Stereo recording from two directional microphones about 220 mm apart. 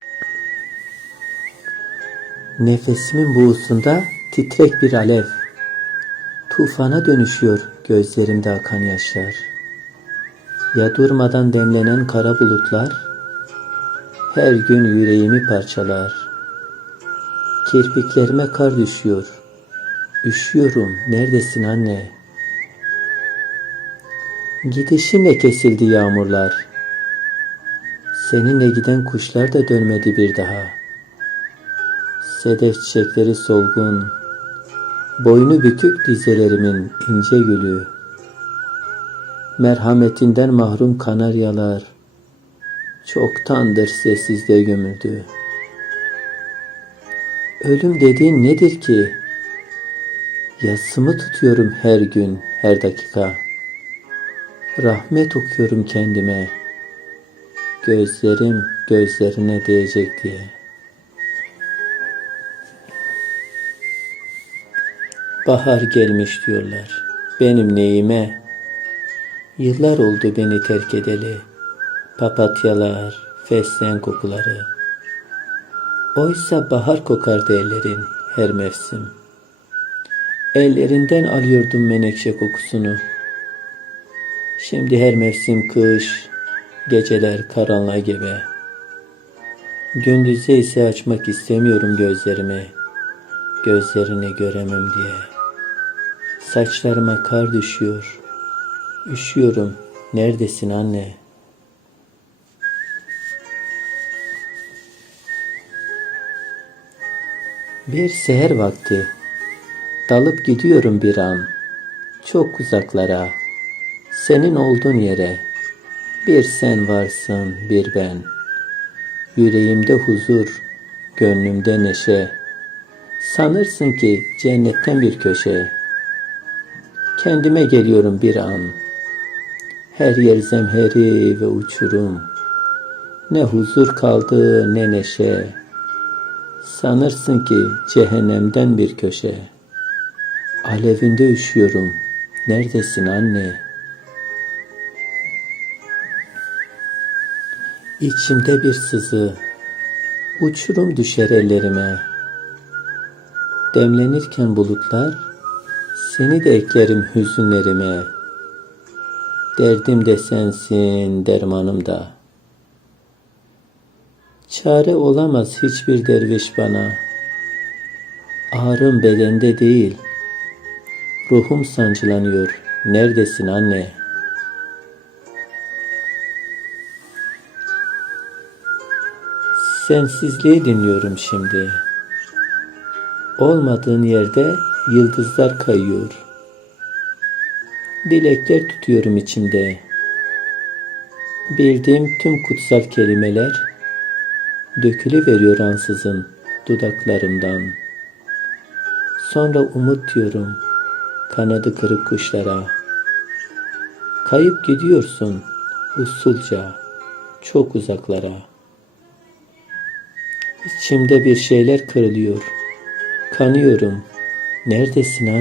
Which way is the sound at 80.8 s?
30° left (ahead or behind).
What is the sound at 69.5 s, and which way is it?
Speech, 25° left (ahead or behind).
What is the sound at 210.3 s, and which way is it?
Speech, 25° left (ahead or behind).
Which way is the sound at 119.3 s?
20° left (ahead or behind).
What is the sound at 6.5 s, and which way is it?
Speech, 15° left (ahead or behind).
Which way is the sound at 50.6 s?
20° left (ahead or behind).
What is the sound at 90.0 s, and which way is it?
Speech, 30° left (ahead or behind).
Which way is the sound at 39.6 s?
20° left (ahead or behind).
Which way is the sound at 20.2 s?
15° left (ahead or behind).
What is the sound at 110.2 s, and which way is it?
Speech, 20° left (ahead or behind).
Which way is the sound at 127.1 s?
20° left (ahead or behind).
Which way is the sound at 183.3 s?
25° left (ahead or behind).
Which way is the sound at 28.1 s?
20° left (ahead or behind).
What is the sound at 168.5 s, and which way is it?
Speech, 20° left (ahead or behind).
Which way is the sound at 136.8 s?
20° left (ahead or behind).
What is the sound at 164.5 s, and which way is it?
Speech, 20° left (ahead or behind).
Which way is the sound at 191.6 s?
25° left (ahead or behind).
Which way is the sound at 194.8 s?
25° left (ahead or behind).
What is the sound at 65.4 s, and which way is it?
Speech, 25° left (ahead or behind).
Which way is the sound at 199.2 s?
25° left (ahead or behind).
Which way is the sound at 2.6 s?
15° left (ahead or behind).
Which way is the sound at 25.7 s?
20° left (ahead or behind).